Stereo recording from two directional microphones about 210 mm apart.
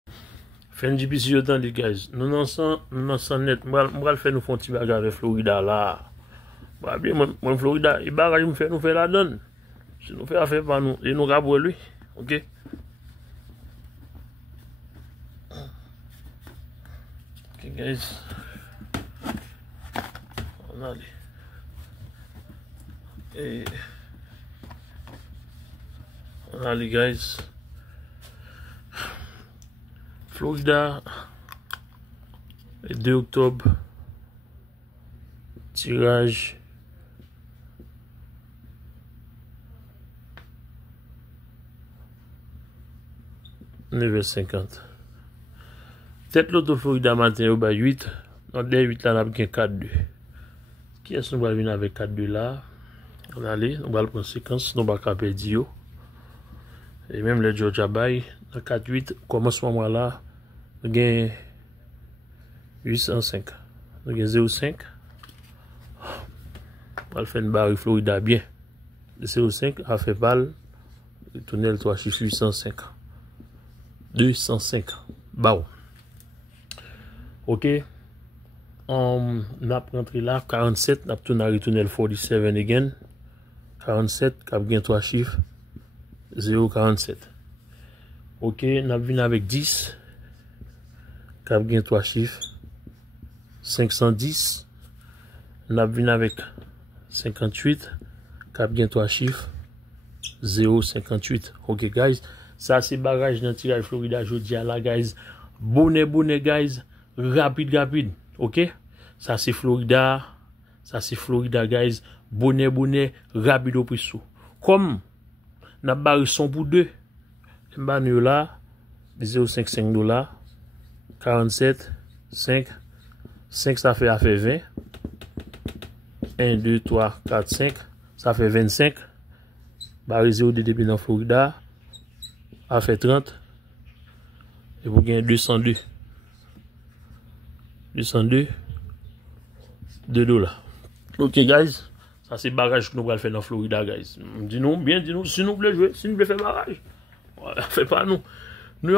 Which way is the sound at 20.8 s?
Centre (ahead or behind).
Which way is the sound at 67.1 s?
15° right (ahead or behind).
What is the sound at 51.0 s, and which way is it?
Speech, centre (ahead or behind).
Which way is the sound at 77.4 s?
10° left (ahead or behind).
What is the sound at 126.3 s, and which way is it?
Speech, 20° right (ahead or behind).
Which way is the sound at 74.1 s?
25° right (ahead or behind).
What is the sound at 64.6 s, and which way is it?
Speech, 5° right (ahead or behind).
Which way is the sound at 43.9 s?
15° right (ahead or behind).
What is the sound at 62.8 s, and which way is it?
Speech, 15° right (ahead or behind).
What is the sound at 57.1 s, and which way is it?
Speech, centre (ahead or behind).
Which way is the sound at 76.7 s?
5° left (ahead or behind).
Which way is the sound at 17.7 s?
5° right (ahead or behind).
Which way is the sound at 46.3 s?
Centre (ahead or behind).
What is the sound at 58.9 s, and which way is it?
Speech, 10° right (ahead or behind).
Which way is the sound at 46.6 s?
10° right (ahead or behind).